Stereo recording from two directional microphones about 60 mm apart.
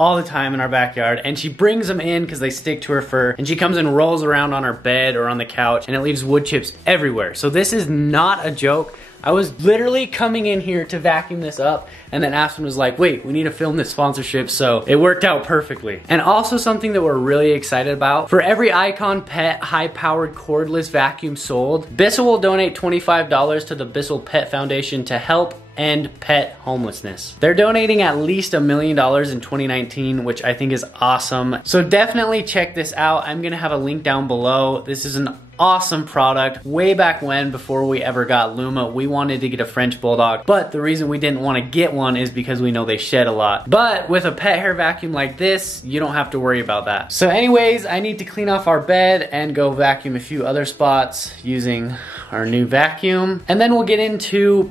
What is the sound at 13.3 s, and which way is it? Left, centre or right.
Speech, centre.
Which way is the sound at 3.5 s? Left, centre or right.
Centre.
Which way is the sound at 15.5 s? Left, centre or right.
Centre.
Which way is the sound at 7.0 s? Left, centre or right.
Centre.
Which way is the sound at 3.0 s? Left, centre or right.
Centre.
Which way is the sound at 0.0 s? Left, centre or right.
Centre.